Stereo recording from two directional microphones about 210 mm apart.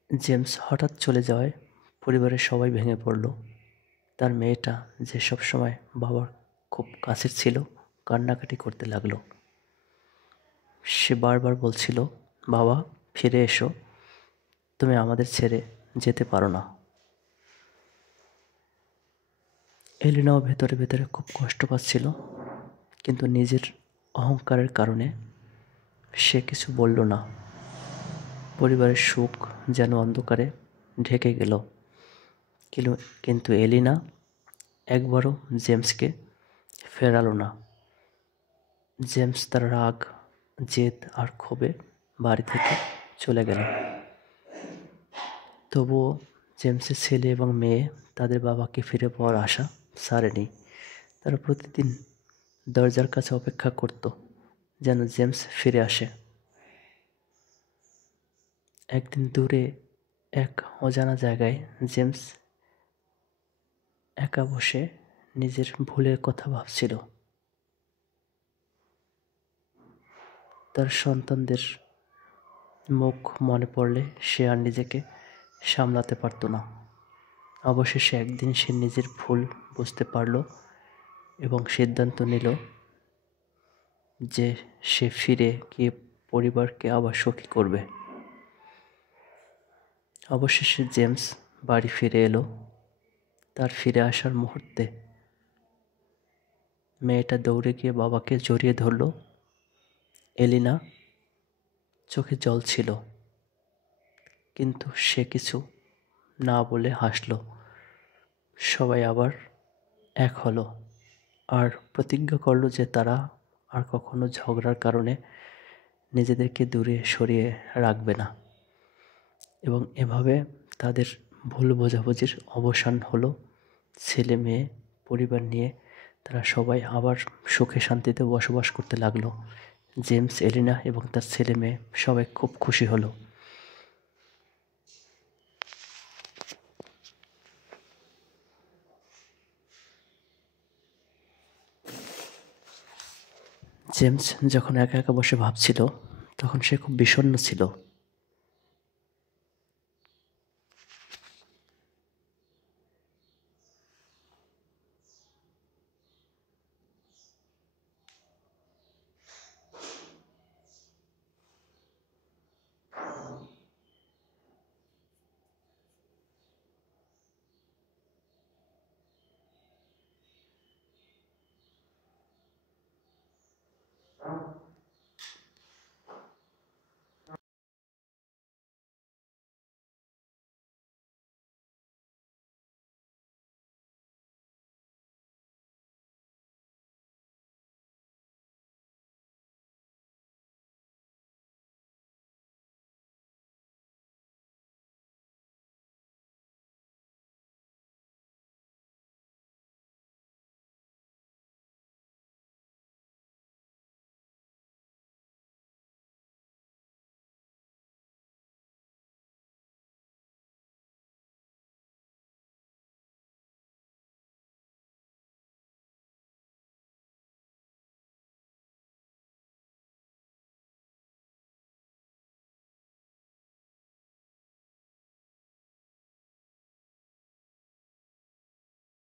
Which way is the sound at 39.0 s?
55° left (ahead or behind).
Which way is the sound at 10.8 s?
55° left (ahead or behind).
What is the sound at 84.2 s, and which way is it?
Speech, 55° left (ahead or behind).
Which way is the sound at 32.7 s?
55° left (ahead or behind).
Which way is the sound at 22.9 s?
55° left (ahead or behind).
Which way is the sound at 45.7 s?
55° left (ahead or behind).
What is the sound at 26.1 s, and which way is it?
Speech, 55° left (ahead or behind).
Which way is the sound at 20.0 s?
55° left (ahead or behind).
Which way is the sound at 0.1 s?
55° left (ahead or behind).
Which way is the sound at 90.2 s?
55° left (ahead or behind).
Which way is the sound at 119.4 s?
55° left (ahead or behind).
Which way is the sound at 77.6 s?
50° left (ahead or behind).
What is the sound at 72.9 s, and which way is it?
Speech, 50° left (ahead or behind).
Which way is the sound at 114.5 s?
55° left (ahead or behind).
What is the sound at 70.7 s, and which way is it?
Speech, 55° left (ahead or behind).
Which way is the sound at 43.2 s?
55° left (ahead or behind).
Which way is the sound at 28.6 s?
55° left (ahead or behind).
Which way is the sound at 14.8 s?
55° left (ahead or behind).